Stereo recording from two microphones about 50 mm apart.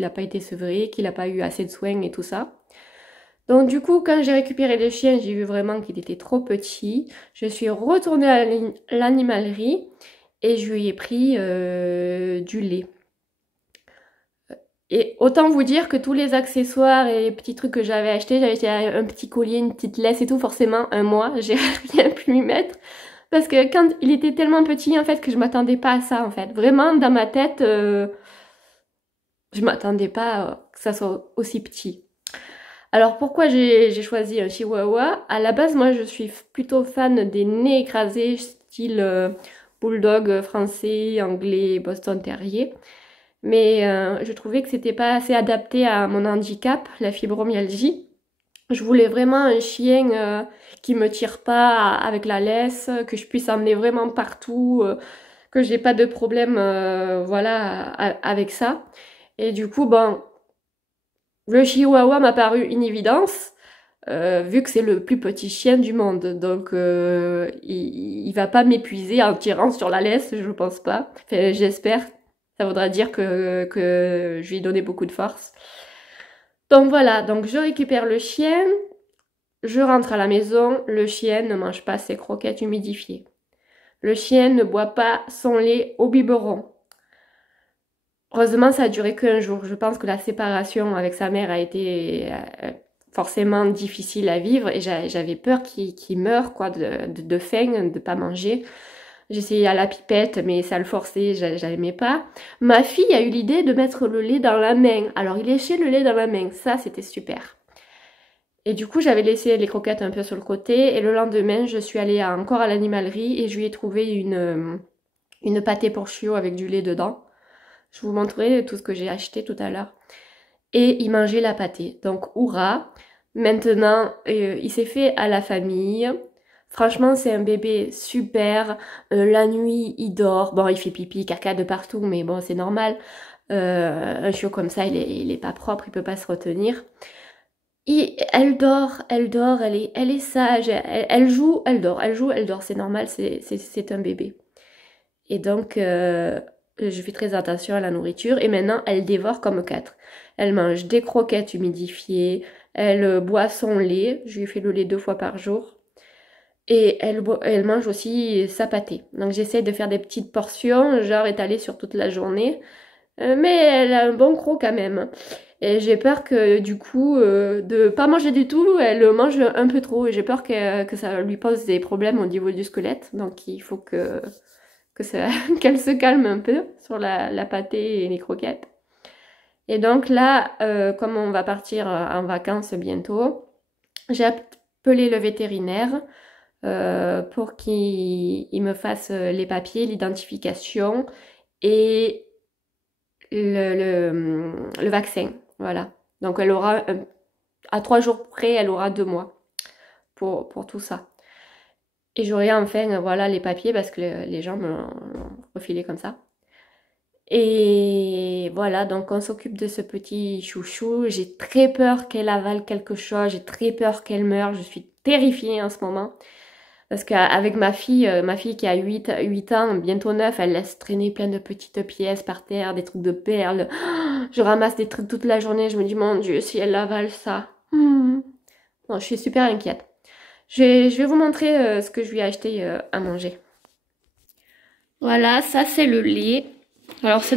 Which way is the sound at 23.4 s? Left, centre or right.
Right.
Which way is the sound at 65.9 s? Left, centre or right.
Centre.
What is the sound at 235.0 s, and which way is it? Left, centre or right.
Speech, right.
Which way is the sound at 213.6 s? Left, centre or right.
Right.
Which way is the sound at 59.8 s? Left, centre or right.
Right.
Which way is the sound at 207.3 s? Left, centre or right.
Right.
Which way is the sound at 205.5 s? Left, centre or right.
Centre.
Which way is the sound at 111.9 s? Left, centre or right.
Centre.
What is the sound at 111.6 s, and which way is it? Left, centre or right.
Speech, right.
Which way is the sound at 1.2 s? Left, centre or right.
Centre.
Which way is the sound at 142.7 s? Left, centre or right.
Centre.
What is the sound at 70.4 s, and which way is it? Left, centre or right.
Speech, right.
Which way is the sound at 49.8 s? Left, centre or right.
Centre.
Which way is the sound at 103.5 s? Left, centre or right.
Right.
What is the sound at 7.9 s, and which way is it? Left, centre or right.
Speech, right.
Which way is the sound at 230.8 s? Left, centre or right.
Right.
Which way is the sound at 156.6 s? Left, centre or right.
Right.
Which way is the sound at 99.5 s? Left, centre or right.
Right.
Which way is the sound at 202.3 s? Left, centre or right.
Centre.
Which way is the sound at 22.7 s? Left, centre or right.
Right.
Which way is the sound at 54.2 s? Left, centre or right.
Right.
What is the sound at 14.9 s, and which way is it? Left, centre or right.
Speech, centre.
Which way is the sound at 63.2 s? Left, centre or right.
Centre.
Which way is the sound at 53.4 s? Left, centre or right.
Centre.